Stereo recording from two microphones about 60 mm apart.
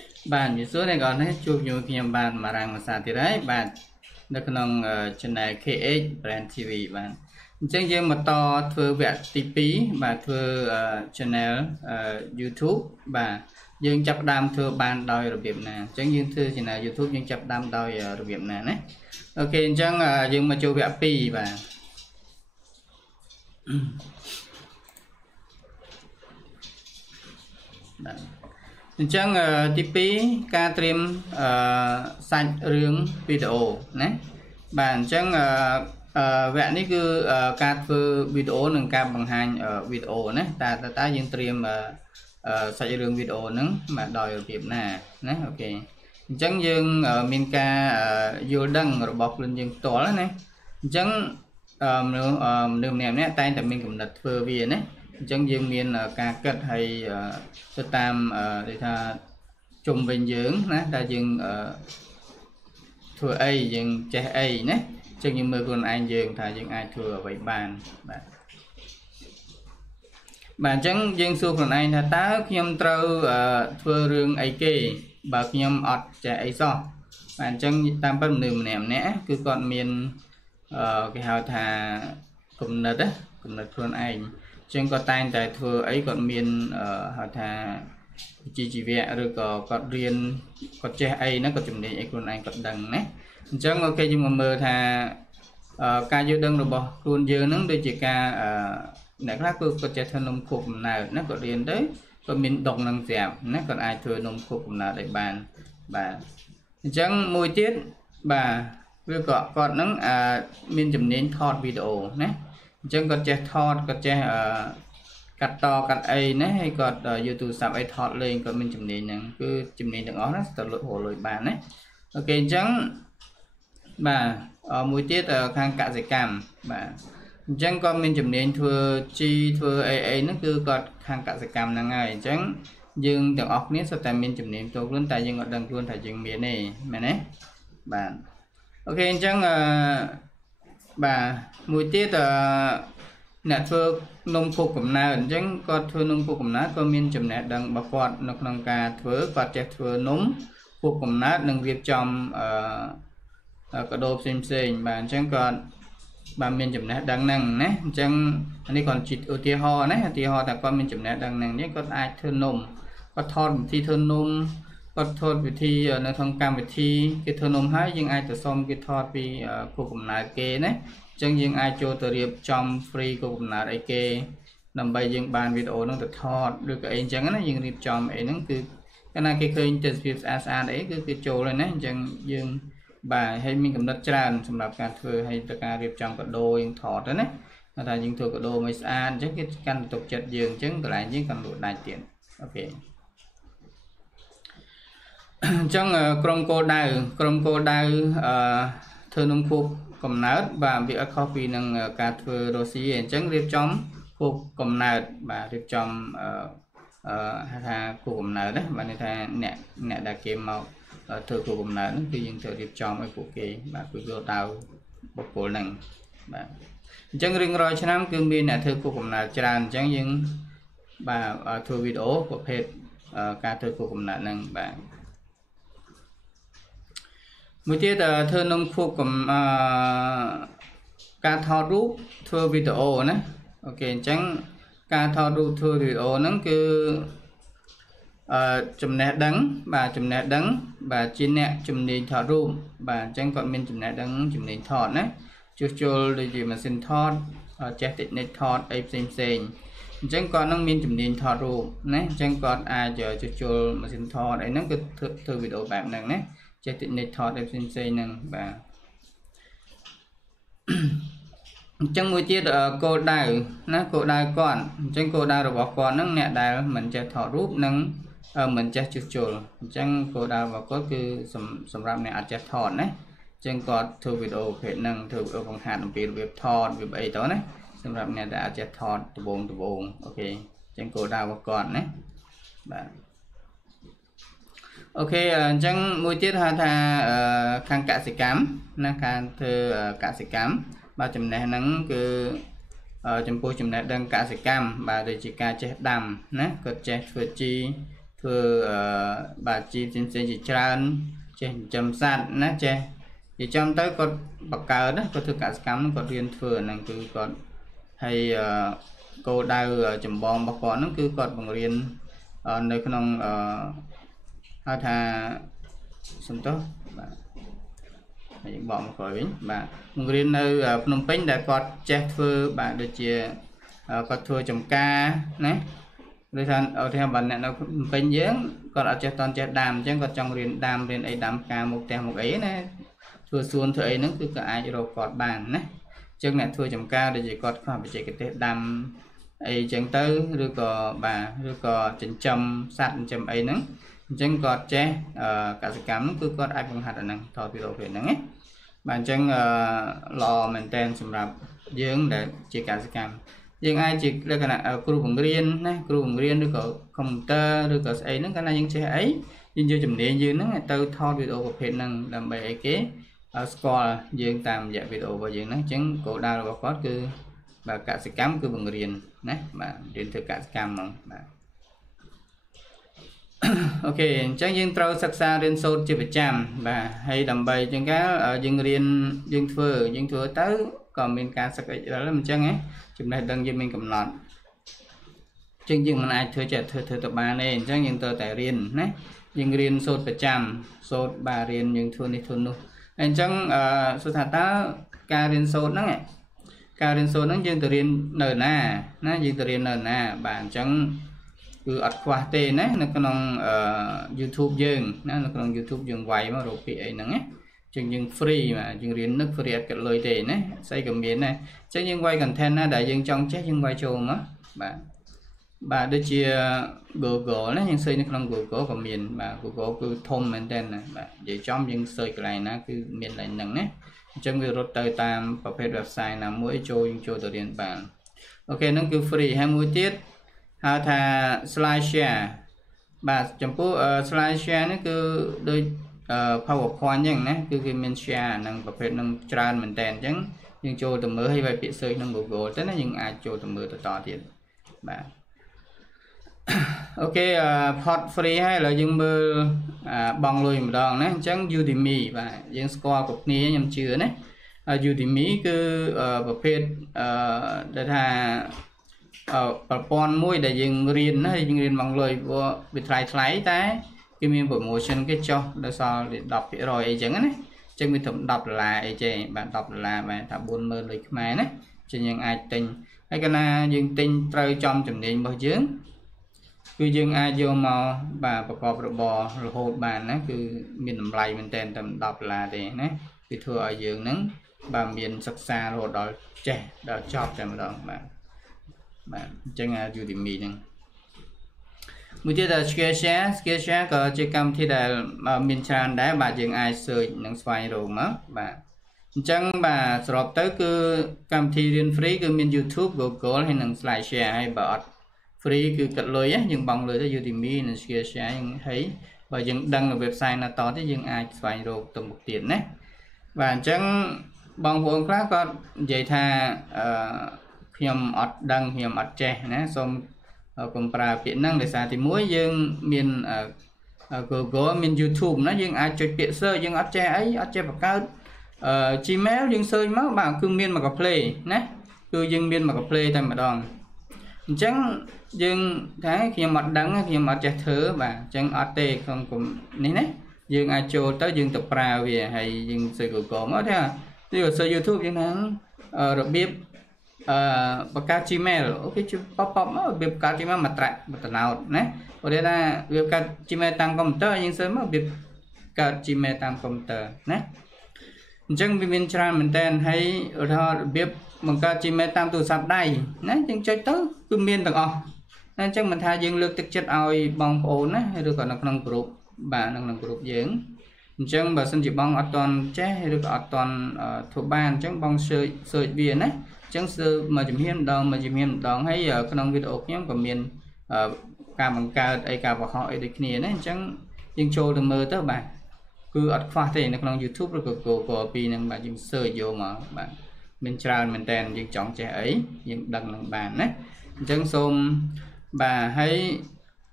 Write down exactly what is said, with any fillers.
bạn như số này còn hết chụp nhiều khi bạn mà rằng sao thì đấy bạn được nông trên này ca ích Brand ti vi bạn chẳng như mà to thưa vẹt tê pê và thưa channel YouTube và dương chấp đam thưa ban đôi rồi việc này chẳng như thưa thì là YouTube dương chấp đam đôi rồi việc này đấy ok chẳng dương mà chụp vẹt pi và chẳng tê pê ca stream sạch rương video này bạn chẳng vậy này cứ ca video nâng ca bằng hành video này ta ta ta dương stream sạch rương video nâng mà đòi việc nè này ok chẳng dương mình ca vô đăng rồi bọc lên dương tỏ này chẳng nếu nèm này tay tại mình cũng đặt vừa về này chẳng dương miền ca kết hay cho tam để tha trùng bình dưỡng nè ta dương thừa a dương trẻ a nhé chẳng như mưa con anh dương thà dương ai thừa vậy bàn bạn chẳng dương xu con anh là ta nhâm trâu thừa rương ấy kê bà nhâm ọt trẻ ấy so bạn chẳng tam bất nườm nèm nè cứ còn miền cái hào thà cùng nật á cùng nật con anh chẳng có tay tại thừa ấy còn miền hào thà chỉ chỉ vẽ rồi có có riêng có che ấy nó có chuẩn bị ấy con anh có đằng đấy chẳng ok nhưng mà mơ thà ca vô đơn rồi bỏ luôn giờ nó đôi chỉ ca này khác có che thân nông cục nào nó có riêng đấy có miền đồng năng dẹp nó còn ai thừa nông cục nào để bàn bà chẳng môi tiết bà với có còn nó miền chấm đến thọt video đấy chẳng có che thọt có che cắt to cắt ấy nè hay còn YouTube sắp ấy thọt lên còn mình chụp nền nè cứ chụp nền được nó tự lội hồ lội bàn đấy ok chẳng bà mùi tiết ở khang cả dây cam bà chẳng con mình chụp nền thưa chi thưa ấy ấy nó cứ còn khang cả dây cam là ngày chẳng dương được ọc nét sau tại mình chụp nền tôi luôn tại dương ở đằng luôn tại dương miền này mà đấy bà ok chẳng bà mùi tiết nè thưa nông phục cũng nào chẳng có thưa nông phục cũng nát có miền chấm nè đằng bạc quạt nó nông ca thưa quạt chè thưa núng phục cũng nát đằng việc trong cái đồ xem xem bạn chẳng còn ba miền chấm nè đằng năng nè chẳng anh ấy còn chít ở tia ho nè tia ho tại con miền chấm nè đằng năng nhé có ai thưa nông ปัดทอดวิธีเทนมปัดทอดวิธีในทางการวิธีกิเทนมให้ยังไอแต่ซ้อมกิทอดปีกูกลุ่มนาเกเนี่ยจังยังไอโจตัวเรียบจอมฟรีกูกลุ่มนาไอเกนำไปยังบานวิดีโอนั่งแต่ทอดหรือกับเองจังนั้นยังรีบจอมเองนั่นคือขณะที่เคยจะพิมพ์อาสาเองคือคือโจเลยนะจังยังบ่ายให้มีกำหนดจานสำหรับการเพื่อให้ตะการเรียบจำกระโดยังถอดนะแต่ยิงถูกกระโดไม่สะอาดจังกิการตกจัดยืงจังแต่หลายยิ่งกันหลุดได้เตียนโอเคจังกรมโกดาวกรมโกดาวเธอนุ่มคูกำนัดบ่าวิอัคคอฟีนังการเพื่อโรซีจังเรียบจำคูกำนัดบ่าเรียบจำถ้าคูกำนัดนะบ่าในทางเนี่ยเนี่ยได้เกมมาเธอคูกำนัดนั่นคือยังเธอเรียบจำไอ้พวกเกย์บ่าคุยโกดาวบุกโกนังบ่าจังเรื่องรอยฉะนั้นคือมีเนี่ยเธอคูกำนัดจานจังยังบ่าทัวร์วิดีโอประเภทการเธอคูกำนัดนั่งบ่าเมื่อที่เธอนำคู่กับการทอดรูปทัวร์วิดีโอนะโอเคจังการทอดรูปทัวร์วิดีโอนั่นคือจุดแนดังบ่าจุดแนดังบ่าจีนเนี่ยจุดนี้ทอดรูปบ่าจังก่อนเป็นจุดแนดังจุดนี้ทอดนะจุดโจลโดยที่มันสินทอดแจ็คติดในทอดไอ้เซนเซนจังก่อนนั่งมีจุดนี้ทอดรูปนะจังก่อนอาจจะจุดโจลมันสินทอดไอ้นั่นคือทัวร์วิดีโอแบบนั้นนะจะติดในทอดได้เป็นเซนหนึ่งบ่าจังมือเจี๊ยดโกดาวนะโกดาวก่อนจังโกดาวเราบอกก่อนนั่งเนี่ยได้เหมือนจะถอดรูปนั่งเหมือนจะจุดโจลจังโกดาวบอกก็คือสำสำหรับเนี่ยอาจจะถอดนะจังกอดทัวร์วิดีโอเพจนั่งทัวร์วิดีโอของหาดเป็นเว็บถอดเว็บไอ้ตัวนะสำหรับเนี่ยได้อาจจะถอดตัวบงตัวบงโอเคจังโกดาวบอกก่อนนะบ่าโอเคจังมวยเจี๊ยดหาทาข้างกสิกรรมนะการเธอกสิกรรมบาจำแนกนั้นคือจำพูจำแนกดังกสิกรรมบาโดยจิกาเจดำนะก็เจเฟอร์จีเพื่อบาจีจินเซจิจานเจจำสัตนะเจจิจำเต้ก็ปากกานะก็ถือกสิกรรมก็เรียนเฟื่อนั่นคือก็ให้โกดาวจำบองปากกานั่นคือก็บังเรียนในขนม hao thà sân tốt những bọn khỏi bạn riêng nơi Phnom Penh đã có chết thưa bạn được chia có thưa chồng ca nè rồi thằng ở theo bạn này nó Penh giếng còn ở chết toàn chết đàm chứ còn trong riêng đàm riêng ấy đàm ca một tèo một ấy này thưa xuân thưa ấy nó cứ cả ai rồi cọt bàn nè chân này thưa chồng ca để chỉ cọt khỏi bị chạy cái tết đàm ấy chẳng tới rồi có bà rồi có chỉnh châm sạch châm ấy nắng chân cọt che cả sự cắm cứ cọt ai cũng hạt ở năng thọ bị đồ về nắng ấy bạn chân lò mình tên sầm rạp dưỡng để chỉ cả sự cắm nhưng ai chỉ là cái này kêu bằng riêng này kêu bằng riêng rồi có computer rồi có ấy nó cái này những xe ấy nhưng chưa chấm điện như nó từ thọ video của phiên năng làm bài kế score dưỡng tạm dạng video và dưỡng nó chân cổ đào và cót cứ và cả sự cắm cứ bằng riêng này bạn đến từ cả cam mà ok chắc dương trâu sắc xa đến số chỉ phải chạm và hay đầm bầy chân cá ở dương riêng dương thừa dương thừa tới còn mình cả sắc đó là mình chân ấy chúng này đăng cho mình cầm lọt chân dương mình ai thừa trẻ thừa thừa tập ba này chắc dương tờ tại riêng này dương riêng số phải chạm số ba riêng dương thừa đi thừa luôn anh chẳng số thả ta ca riêng số đó này ca riêng số nó dương từ riêng nở nà nó dương từ riêng nở nà bạn chẳng cứ ắt qua tên đấy nó còn uh, YouTube dương nó còn YouTube dương quay mà rồi bị ấy nè chừng dương free mà chừng riêng nước free cái lời đề này xây cầm biến này chắc dương quay content nó đại dương trong chết dương quay trâu mà bạn bà đưa chia Google nó nhưng xây nó còn Google của miền mà Google cứ thông mình tên này bạn để trong dương xây cái này nó cứ miền lại nặng đấy trong việc rút tới tam và page website là mỗi trâu dương trâu từ điện bạn ok nó cứ free hai mươi tiết hao thà slideshare bà chấm phu slideshare nó cứ đôi PowerPoint nhưng nè cứ cái mình share năng và phải năng tràn mình tên chẳng nhưng cho từ mới hay vậy bị sơi năng Google tới nó nhưng ai cho từ mới từ to tiền bà ok port free hay là dương mơ bằng lùi một đòn nè chẳng Udemy và dương score cục ní nhầm chứa nè Udemy cứ và phải để thà ở pon mũi để dừng riêng hay dừng riêng bằng lời của bị thay thay té cái miếng promotion cái cho để sao để đọc rồi ấy chẳng ấy chân mình thầm đọc là ấy chị bạn đọc là bạn thả buôn mơ lời máy đấy cho những ai tình hay cái là dừng tinh trời trong chấm đến bao dưỡng cứ dừng ai vô màu bàประกอบระบ rồi hột bàn nó cứ miền nằm lầy mình tên tầm đọc là để đấy vì thừa ở dưỡng nắng bà miền sắc xa rồi đó trẻ đó chọc cho đó bạn bạn chẳng là Udemy nè một tiết là Skillshare Skillshare có chơi cam thì là miền tràn đá bà dừng ai sơi năng xoay rồi mà bạn chẳng bà sọp tới cứ cam thì riêng free cứ miền YouTube Google hay năng Slideshare hay bot free cứ cật lối á nhưng bằng lối tới Udemy nên Skillshare nhưng thấy và dừng đăng ở website là to tới dừng ai xoay rồi tầm một tiền đấy và chẳng bằng vuông khác có dạy tha nhầm ọt đăng nhầm ọt trẻ nè xong cùng pra kỹ năng để xài thì mỗi dương miền Google miền YouTube nó dương ai chơi kỹ sơ dương ọt trẻ ấy ọt trẻ bạc cao Gmail dương sơ máu bảo cứ miền mà có play nè cứ dương miền mà có play tại mà đòn chẳng dương thấy khi ọt đăng khi ọt trẻ thứ và chẳng ọt tê không cũng ní nè dương ai cho tới dương tập pra về hay dương sơ Google mất ha bây giờ sơ YouTube dương hắn rồi biết bậc cao Gmail ok chú pop pop nó việc cao Gmail mặt trại mặt nào nè ở đây là việc cao Gmail tăng computer nhưng sớm mà việc cao Gmail tăng computer nè chẳng vì mình tra mình tên hay ở đó biết bằng cao Gmail tăng tủ sạp đầy nè chẳng chơi tới cứ miên tầng ọ nên chắc mình thay dương lược thực chất oi bong ổn á hay được gọi là năng group bà năng group dưỡng chẳng bà xin chỉ bong ở toàn chế hay được ở toàn thuộc bàn chẳng bong sợi sợi viền đấy chẳng sư mà chụp hiếm đòn mà chụp hiếm đòn hay ở cái nông video nhóm của miền cả bằng cả ai cả vào họ được nè đấy chẳng nhưng trôi được mơ tới bạn cứ ở khoa thì nó còn YouTube rồi của của pi năng bạn dùng sơ vô mà bạn mình tràn mình tên nhưng chọn trẻ ấy nhưng đăng bằng bàn đấy chẳng xôm bà hay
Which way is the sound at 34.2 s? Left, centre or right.
Centre.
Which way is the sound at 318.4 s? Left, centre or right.
Centre.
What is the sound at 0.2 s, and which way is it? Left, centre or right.
Speech, centre.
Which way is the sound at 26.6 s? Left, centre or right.
Centre.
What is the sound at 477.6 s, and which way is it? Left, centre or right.
Speech, centre.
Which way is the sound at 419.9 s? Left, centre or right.
Centre.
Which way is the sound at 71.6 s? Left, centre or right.
Centre.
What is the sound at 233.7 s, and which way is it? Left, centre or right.
Speech, centre.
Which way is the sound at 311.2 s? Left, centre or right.
Centre.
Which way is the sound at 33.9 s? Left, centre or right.
Centre.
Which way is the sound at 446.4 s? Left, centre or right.
Centre.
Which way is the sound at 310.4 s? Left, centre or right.
Centre.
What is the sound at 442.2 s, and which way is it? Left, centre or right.
Speech, centre.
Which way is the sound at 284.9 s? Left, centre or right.
Centre.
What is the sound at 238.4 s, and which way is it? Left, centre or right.
Speech, centre.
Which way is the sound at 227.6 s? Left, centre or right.
Centre.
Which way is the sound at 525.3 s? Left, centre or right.
Centre.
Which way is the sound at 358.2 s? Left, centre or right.
Centre.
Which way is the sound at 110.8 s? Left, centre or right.
Centre.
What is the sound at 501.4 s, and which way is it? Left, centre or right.
Speech, centre.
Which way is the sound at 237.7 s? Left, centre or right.
Centre.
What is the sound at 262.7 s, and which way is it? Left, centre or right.
Speech, centre.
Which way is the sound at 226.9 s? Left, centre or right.
Centre.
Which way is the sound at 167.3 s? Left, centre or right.
Centre.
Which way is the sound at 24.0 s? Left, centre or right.
Centre.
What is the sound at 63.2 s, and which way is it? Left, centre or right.
Speech, centre.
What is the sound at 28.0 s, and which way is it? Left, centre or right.
Speech, centre.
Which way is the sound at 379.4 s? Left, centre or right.
Centre.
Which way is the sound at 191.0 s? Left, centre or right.
Centre.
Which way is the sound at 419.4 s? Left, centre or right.
Centre.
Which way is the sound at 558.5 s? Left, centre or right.
Centre.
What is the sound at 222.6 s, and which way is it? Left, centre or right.
Speech, centre.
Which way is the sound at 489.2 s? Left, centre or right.
Centre.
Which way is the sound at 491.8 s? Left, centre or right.
Centre.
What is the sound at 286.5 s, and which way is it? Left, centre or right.
Speech, centre.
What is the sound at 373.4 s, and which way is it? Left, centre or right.
Speech, centre.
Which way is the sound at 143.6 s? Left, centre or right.
Centre.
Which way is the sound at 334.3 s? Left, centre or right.
Centre.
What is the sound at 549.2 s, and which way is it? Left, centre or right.
Speech, centre.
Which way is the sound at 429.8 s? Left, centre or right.
Centre.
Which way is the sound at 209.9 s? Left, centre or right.
Centre.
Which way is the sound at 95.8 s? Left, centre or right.
Centre.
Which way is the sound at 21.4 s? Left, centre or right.
Centre.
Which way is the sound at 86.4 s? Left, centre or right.
Centre.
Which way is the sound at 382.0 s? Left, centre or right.
Centre.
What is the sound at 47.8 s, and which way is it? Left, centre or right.
Speech, centre.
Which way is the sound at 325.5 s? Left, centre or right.
Centre.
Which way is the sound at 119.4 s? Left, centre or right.
Centre.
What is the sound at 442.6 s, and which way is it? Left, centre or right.
Speech, centre.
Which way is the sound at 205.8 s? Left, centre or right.
Centre.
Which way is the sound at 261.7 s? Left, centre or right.
Centre.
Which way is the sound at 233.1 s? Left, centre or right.
Centre.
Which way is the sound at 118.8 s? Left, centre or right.
Centre.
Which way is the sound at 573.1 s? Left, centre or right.
Centre.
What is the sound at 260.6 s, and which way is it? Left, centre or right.
Throat clearing, centre.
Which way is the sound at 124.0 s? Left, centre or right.
Centre.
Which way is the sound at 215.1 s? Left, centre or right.
Centre.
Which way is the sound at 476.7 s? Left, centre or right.
Centre.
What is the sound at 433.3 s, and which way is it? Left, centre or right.
Speech, centre.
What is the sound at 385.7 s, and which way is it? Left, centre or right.
Speech, centre.